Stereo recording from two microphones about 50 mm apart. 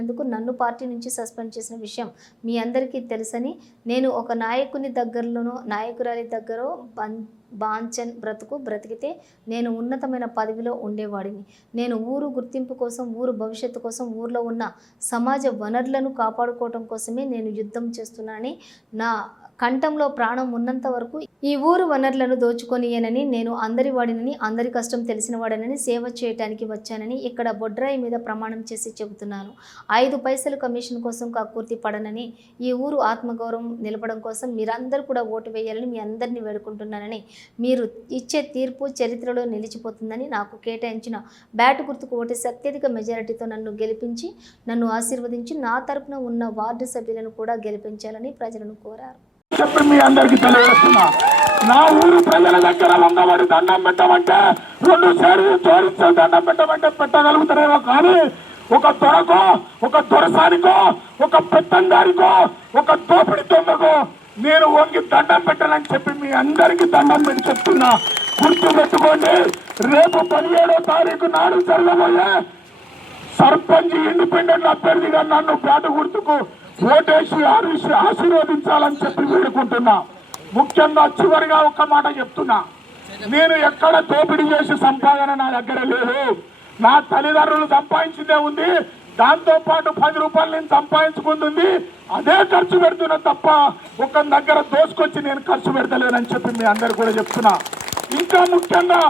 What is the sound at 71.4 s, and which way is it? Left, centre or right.
Speech, left.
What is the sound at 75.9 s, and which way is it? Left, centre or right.
Speech, centre.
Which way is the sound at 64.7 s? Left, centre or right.
Centre.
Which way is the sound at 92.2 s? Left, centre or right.
Right.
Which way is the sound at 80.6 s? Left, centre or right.
Left.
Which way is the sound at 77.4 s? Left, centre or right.
Left.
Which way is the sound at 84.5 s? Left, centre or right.
Right.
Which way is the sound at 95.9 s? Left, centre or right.
Left.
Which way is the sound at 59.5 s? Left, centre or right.
Centre.